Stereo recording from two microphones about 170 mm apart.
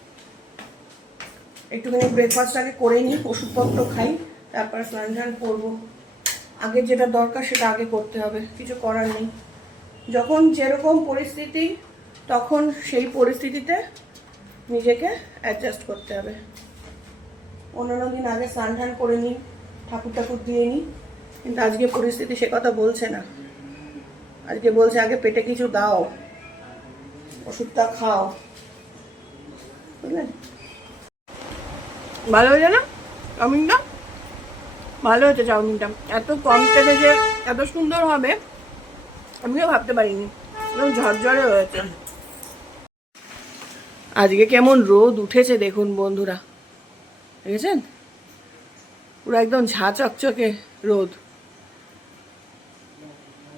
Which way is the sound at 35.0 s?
10° right (ahead or behind).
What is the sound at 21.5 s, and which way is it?
Speech, 10° right (ahead or behind).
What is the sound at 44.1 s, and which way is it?
Speech, 5° right (ahead or behind).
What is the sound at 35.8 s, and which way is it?
Speech, 15° right (ahead or behind).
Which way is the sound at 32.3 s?
10° right (ahead or behind).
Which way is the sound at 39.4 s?
15° right (ahead or behind).